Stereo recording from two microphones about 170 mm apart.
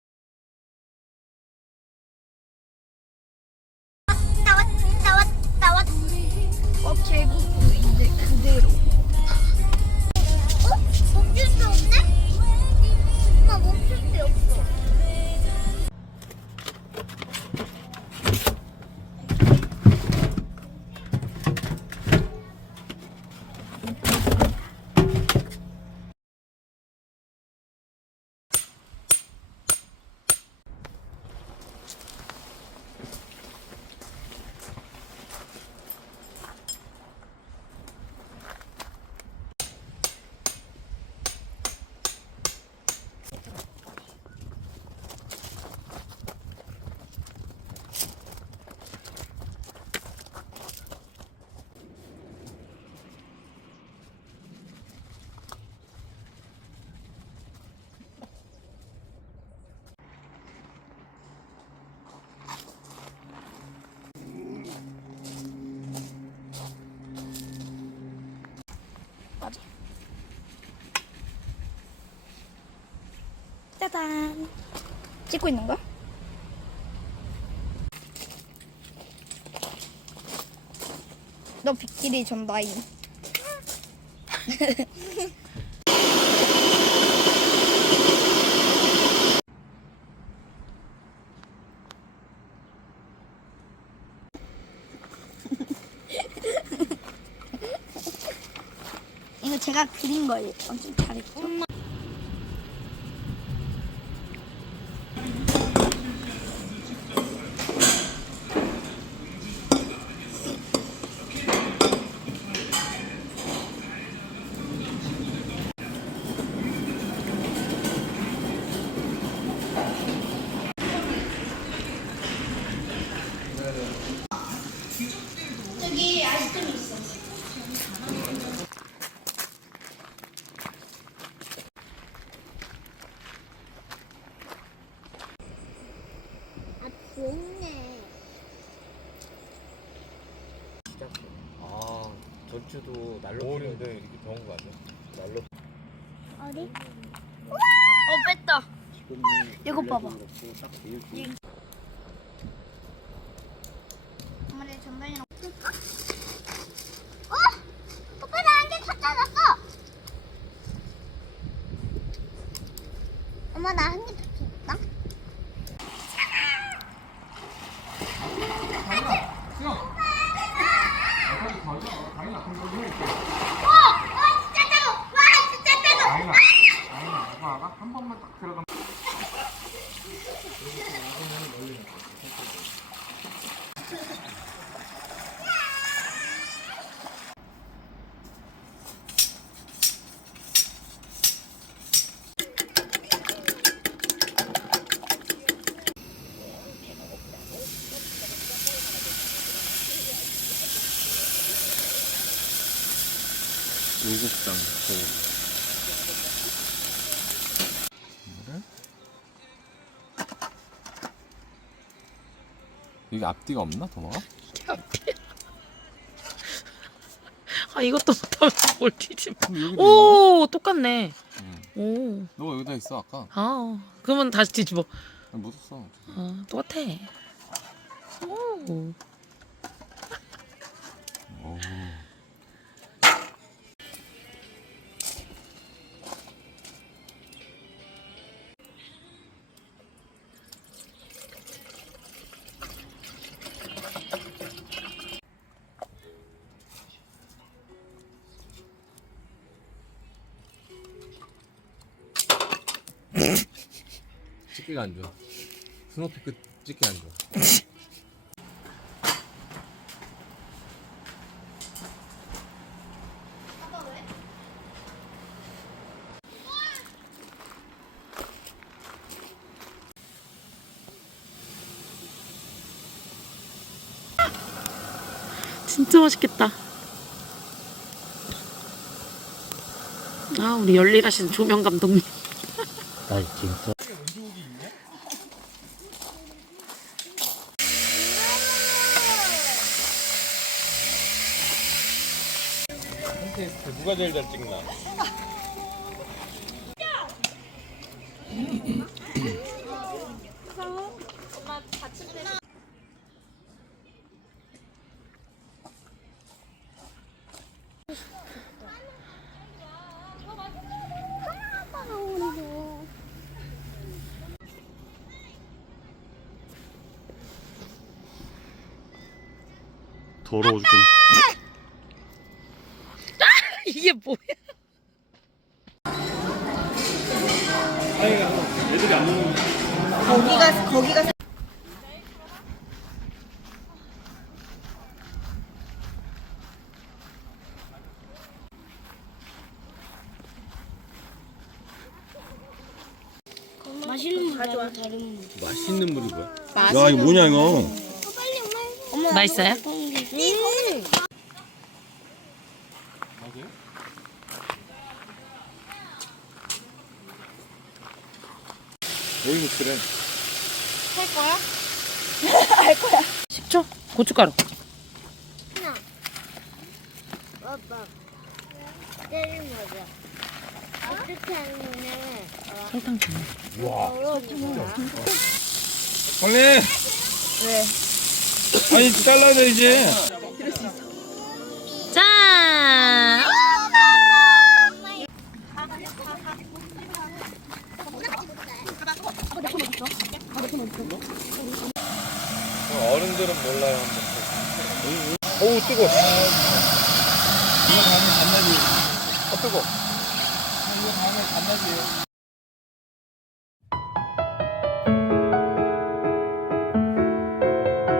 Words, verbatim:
나왔, 나왔, 나왔. 어, 계곡도 이제 그대로. 어? 멈출 수 없네? 엄마 멈출 수 없어. 짜잔! 찍고 있는 거야? 너 빗길이 전다잉. 이거 제가 그린 거예요. 엄청 잘했죠? 엄마. 저기 아이스크림 있어. 아, 좋네. 아, 전주도 난로 오는데 이렇게 더운 거 아니야? 난로. 어디? 우와! 어, 뺐다. 이거 봐봐. 엄마네 전반이랑. 어? 오빠 나 안경 갖다 놨어. 엄마 나 한 개 더 줬다. 한 번만 딱 들어가면 일곱장 소 여기 앞뒤가 없나 도마가? 이게 앞뒤야. 아 이것도 못하면 뭘 뒤지 마. 오 똑같네. 응. 오. 너 여기다 있어 아까. 아 그러면 다시 뒤집어. 묻었어. 아 똑같아. 오. 오. 집게가 안 좋아. 스노피크 집게 안 좋아. 아빠 왜? 진짜 맛있겠다. 아 우리 열일하신 조명 감독님. 나 진짜. 누가 제일 잘 찍나? 엄마 다칠 때. 더러워 죽겠네. 이게 뭐야? 애들이 안 먹는 거기가 거기가 맛있는 물 가져와. 다른 물. 맛있는 물이 뭐야? 야 이거 뭐냐 이거? 엄마 맛있어요? 음. 여기서 그래. 할 거야? 할 거야. 식초, 고춧가루. 하나. 아빠. 때리는 거죠. 어떻게 하는 거냐면. 설탕 좀. 와. 형님. 왜? 아니 잘라야 돼 이제. 그럴 수 있어. 짠. 어른들은 몰라요. 어우 뜨거. 이거 다음에 단맛이에요. 아 뜨거. 이거 다음에 단맛이에요.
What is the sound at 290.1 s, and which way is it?
Chainsaw, 55° right (ahead or behind).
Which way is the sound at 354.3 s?
10° right (ahead or behind).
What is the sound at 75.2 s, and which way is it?
Speech, 50° left (ahead or behind).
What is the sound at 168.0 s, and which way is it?
Splash, 5° right (ahead or behind).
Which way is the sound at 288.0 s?
55° right (ahead or behind).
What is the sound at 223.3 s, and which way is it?
Speech, 5° right (ahead or behind).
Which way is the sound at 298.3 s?
35° right (ahead or behind).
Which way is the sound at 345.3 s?
75° left (ahead or behind).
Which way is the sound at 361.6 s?
25° left (ahead or behind).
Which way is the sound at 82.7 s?
40° right (ahead or behind).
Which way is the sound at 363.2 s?
5° right (ahead or behind).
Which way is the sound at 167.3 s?
Centre (ahead or behind).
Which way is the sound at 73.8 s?
35° left (ahead or behind).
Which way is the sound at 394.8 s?
20° left (ahead or behind).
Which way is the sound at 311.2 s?
10° left (ahead or behind).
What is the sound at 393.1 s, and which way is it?
Speech, 35° left (ahead or behind).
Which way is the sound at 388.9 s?
60° left (ahead or behind).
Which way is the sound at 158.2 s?
Centre (ahead or behind).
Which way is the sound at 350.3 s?
60° left (ahead or behind).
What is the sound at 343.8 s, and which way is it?
Speech, 75° left (ahead or behind).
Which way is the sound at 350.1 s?
35° left (ahead or behind).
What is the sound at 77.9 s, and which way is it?
Crushing, 55° left (ahead or behind).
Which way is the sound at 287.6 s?
50° right (ahead or behind).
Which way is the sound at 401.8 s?
10° left (ahead or behind).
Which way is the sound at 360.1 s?
30° left (ahead or behind).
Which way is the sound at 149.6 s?
10° right (ahead or behind).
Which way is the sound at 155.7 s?
10° left (ahead or behind).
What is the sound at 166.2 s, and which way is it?
Cat, 10° right (ahead or behind).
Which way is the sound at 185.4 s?
20° left (ahead or behind).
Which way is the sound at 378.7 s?
50° left (ahead or behind).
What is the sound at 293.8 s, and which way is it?
Speech, 35° left (ahead or behind).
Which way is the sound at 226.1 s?
Centre (ahead or behind).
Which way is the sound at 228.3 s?
5° right (ahead or behind).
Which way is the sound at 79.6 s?
35° left (ahead or behind).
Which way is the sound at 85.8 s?
45° left (ahead or behind).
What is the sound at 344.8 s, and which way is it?
Speech, 55° left (ahead or behind).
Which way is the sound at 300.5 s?
Centre (ahead or behind).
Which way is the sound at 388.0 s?
70° left (ahead or behind).